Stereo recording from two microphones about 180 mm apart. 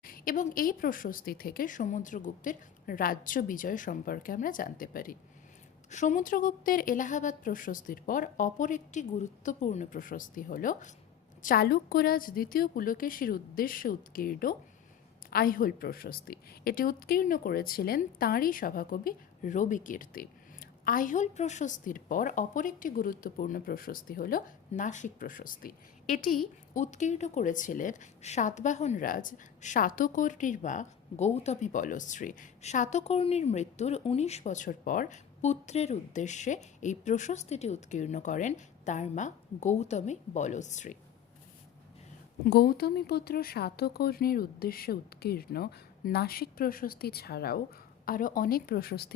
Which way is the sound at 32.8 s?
40° left (ahead or behind).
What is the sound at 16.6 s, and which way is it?
A woman's voice, 55° left (ahead or behind).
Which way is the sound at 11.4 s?
55° left (ahead or behind).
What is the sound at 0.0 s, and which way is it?
Speech, 50° left (ahead or behind).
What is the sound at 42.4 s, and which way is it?
Speech, 55° left (ahead or behind).